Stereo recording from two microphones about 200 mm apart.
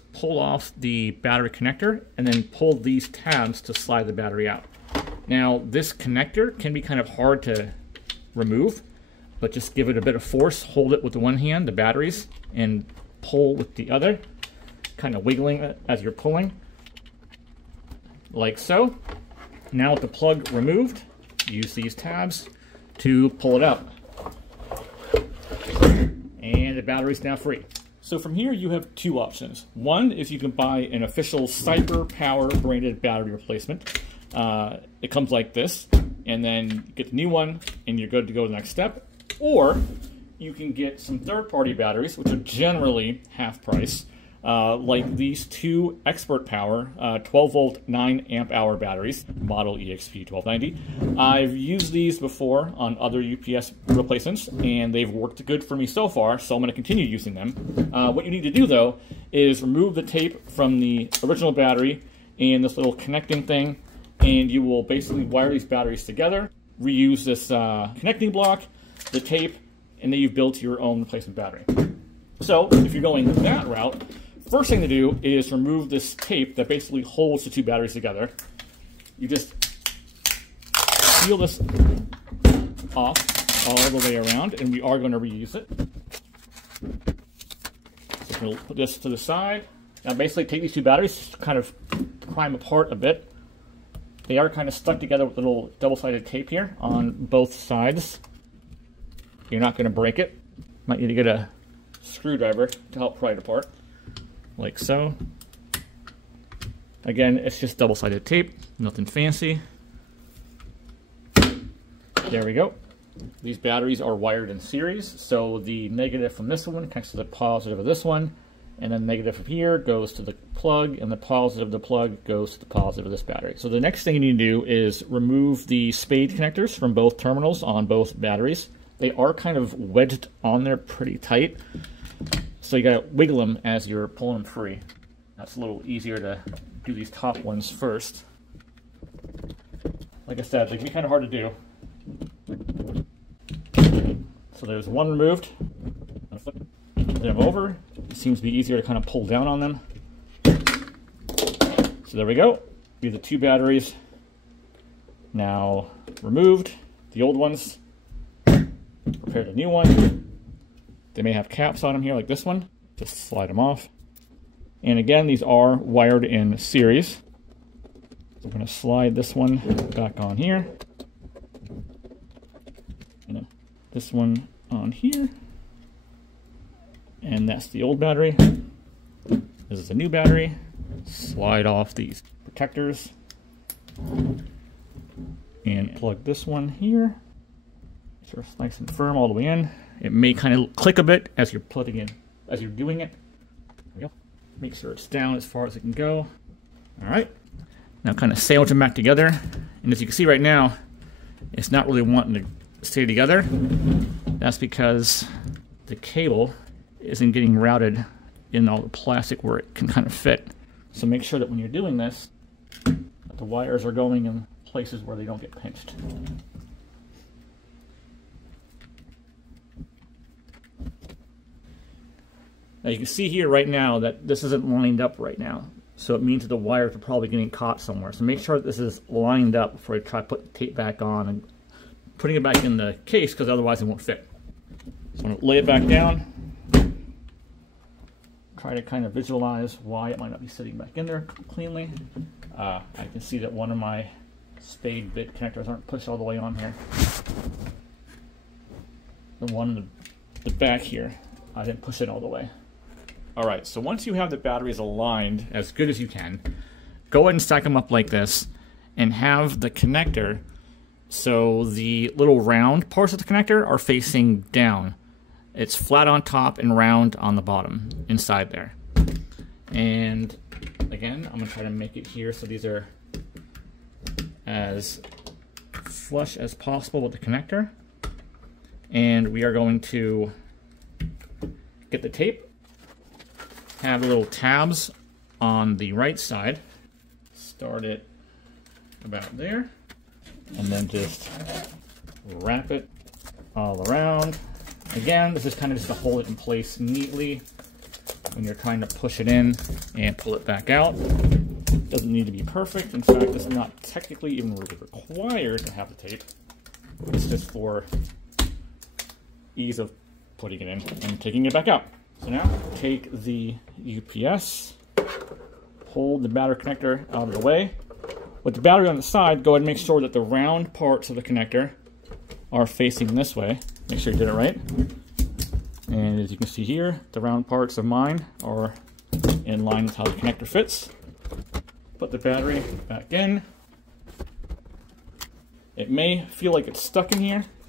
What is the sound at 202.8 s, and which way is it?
Speech, 50° left (ahead or behind).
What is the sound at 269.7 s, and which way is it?
Speech, 65° left (ahead or behind).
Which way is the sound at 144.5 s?
35° left (ahead or behind).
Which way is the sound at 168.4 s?
40° left (ahead or behind).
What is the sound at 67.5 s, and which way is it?
Speech, 40° left (ahead or behind).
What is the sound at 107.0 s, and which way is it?
Speech, 35° right (ahead or behind).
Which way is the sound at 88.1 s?
15° left (ahead or behind).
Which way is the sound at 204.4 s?
70° left (ahead or behind).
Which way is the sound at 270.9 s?
55° left (ahead or behind).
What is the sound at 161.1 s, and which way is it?
Speech, 45° left (ahead or behind).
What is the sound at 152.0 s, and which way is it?
Speech, 40° left (ahead or behind).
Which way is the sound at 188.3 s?
40° left (ahead or behind).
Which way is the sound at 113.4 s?
25° right (ahead or behind).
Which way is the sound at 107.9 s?
60° right (ahead or behind).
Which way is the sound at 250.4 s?
50° left (ahead or behind).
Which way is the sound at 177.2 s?
45° left (ahead or behind).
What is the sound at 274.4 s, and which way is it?
Speech, 60° left (ahead or behind).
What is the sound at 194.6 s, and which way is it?
Speech, 25° left (ahead or behind).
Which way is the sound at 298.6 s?
55° left (ahead or behind).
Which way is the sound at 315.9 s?
30° left (ahead or behind).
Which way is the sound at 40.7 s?
45° left (ahead or behind).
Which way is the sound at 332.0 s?
40° left (ahead or behind).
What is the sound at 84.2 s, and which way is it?
Speech, 40° left (ahead or behind).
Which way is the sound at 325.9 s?
20° left (ahead or behind).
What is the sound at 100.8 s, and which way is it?
Speech, 20° right (ahead or behind).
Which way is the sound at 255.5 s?
60° left (ahead or behind).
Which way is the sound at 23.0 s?
55° left (ahead or behind).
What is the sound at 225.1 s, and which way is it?
Speech, 15° left (ahead or behind).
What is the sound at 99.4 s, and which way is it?
Speech, 30° right (ahead or behind).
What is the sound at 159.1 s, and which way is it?
Speech, 40° left (ahead or behind).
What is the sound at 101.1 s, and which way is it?
Speech, 5° right (ahead or behind).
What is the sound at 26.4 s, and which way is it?
Speech, 45° left (ahead or behind).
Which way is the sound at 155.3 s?
40° left (ahead or behind).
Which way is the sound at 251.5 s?
35° left (ahead or behind).